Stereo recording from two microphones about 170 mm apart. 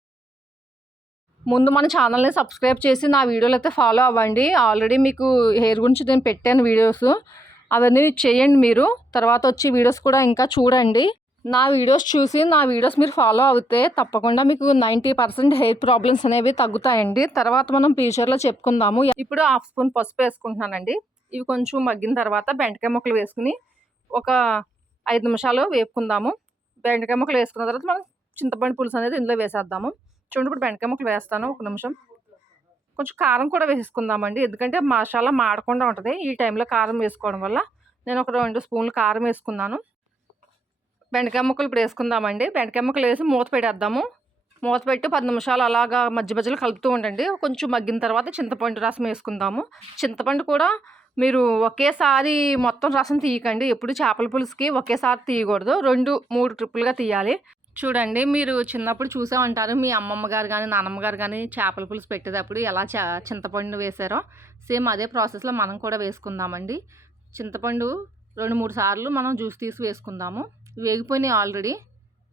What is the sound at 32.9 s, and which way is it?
Speech, 10° right (ahead or behind).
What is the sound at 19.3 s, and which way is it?
Speech, 5° right (ahead or behind).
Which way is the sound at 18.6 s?
40° left (ahead or behind).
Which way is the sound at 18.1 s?
15° left (ahead or behind).